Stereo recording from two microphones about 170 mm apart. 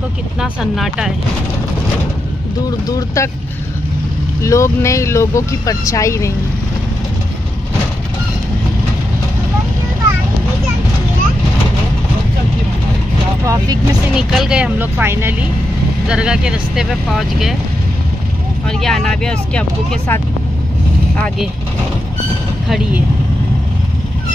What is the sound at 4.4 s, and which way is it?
Speech, 15° left (ahead or behind).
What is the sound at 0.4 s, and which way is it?
Speech, centre (ahead or behind).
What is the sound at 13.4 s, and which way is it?
Speech, 20° right (ahead or behind).